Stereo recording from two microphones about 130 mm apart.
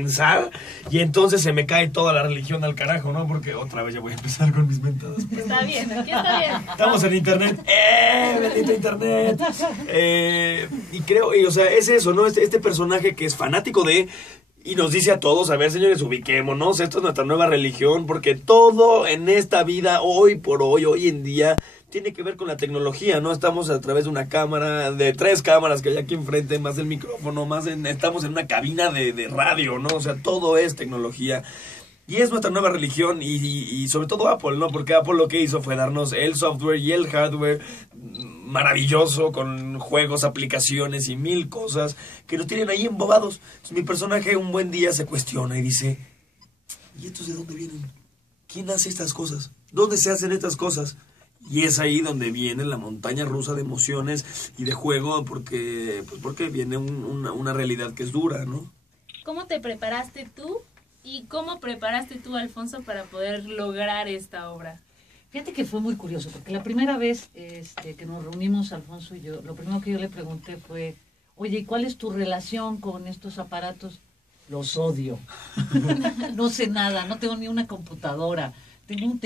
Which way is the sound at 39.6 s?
15° right (ahead or behind).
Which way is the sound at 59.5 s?
5° right (ahead or behind).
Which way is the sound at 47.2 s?
15° right (ahead or behind).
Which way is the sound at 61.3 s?
Centre (ahead or behind).